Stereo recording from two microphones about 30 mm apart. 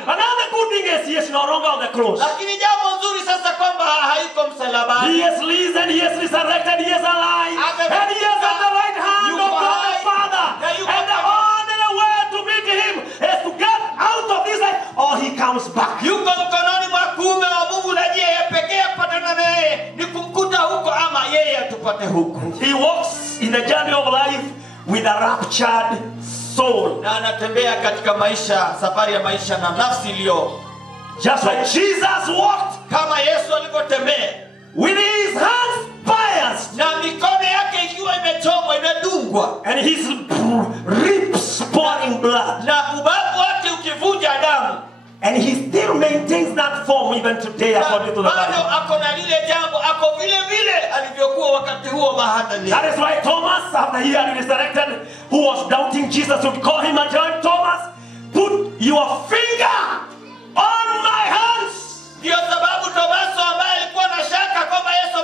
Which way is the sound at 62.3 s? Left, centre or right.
Left.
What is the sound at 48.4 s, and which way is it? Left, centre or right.
A man's voice, centre.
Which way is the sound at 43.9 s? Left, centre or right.
Centre.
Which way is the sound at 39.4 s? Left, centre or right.
Centre.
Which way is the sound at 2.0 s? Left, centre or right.
Centre.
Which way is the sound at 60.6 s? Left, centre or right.
Left.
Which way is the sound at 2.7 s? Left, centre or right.
Centre.